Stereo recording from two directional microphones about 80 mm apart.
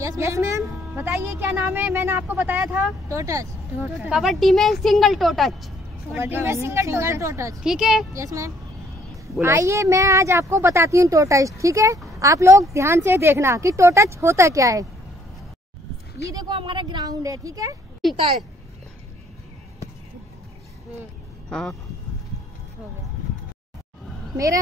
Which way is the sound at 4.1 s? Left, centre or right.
Centre.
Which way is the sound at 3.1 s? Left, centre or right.
Right.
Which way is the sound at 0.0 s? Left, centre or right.
Right.